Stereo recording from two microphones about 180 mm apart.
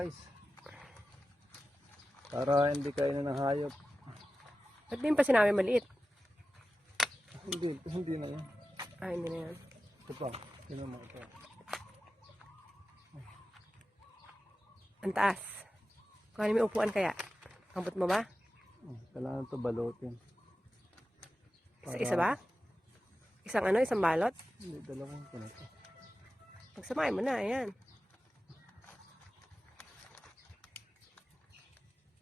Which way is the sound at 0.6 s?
Centre (ahead or behind).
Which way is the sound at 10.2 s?
30° right (ahead or behind).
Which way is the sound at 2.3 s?
15° right (ahead or behind).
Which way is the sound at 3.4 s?
30° right (ahead or behind).